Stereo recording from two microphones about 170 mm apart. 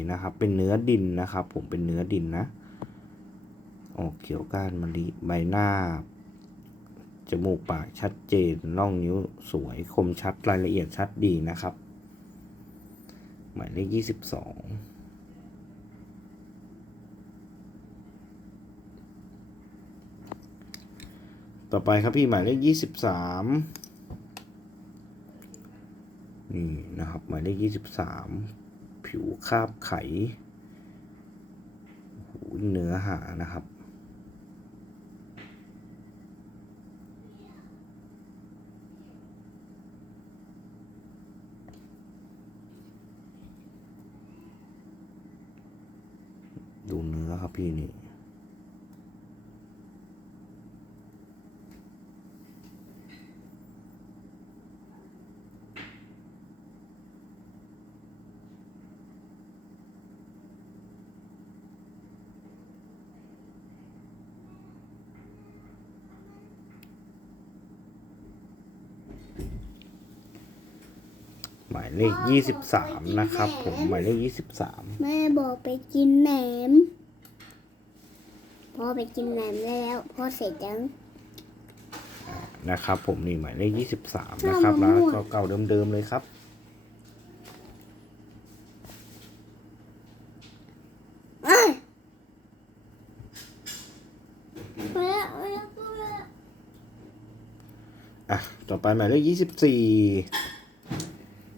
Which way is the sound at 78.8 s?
20° left (ahead or behind).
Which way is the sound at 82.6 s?
15° left (ahead or behind).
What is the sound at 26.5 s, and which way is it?
Speech, 15° left (ahead or behind).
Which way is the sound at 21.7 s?
20° left (ahead or behind).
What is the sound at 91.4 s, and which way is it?
Babbling, 15° left (ahead or behind).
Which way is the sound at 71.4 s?
15° left (ahead or behind).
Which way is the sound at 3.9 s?
15° left (ahead or behind).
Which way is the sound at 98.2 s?
15° left (ahead or behind).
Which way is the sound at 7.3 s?
15° left (ahead or behind).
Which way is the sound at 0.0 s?
15° left (ahead or behind).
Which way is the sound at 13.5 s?
15° left (ahead or behind).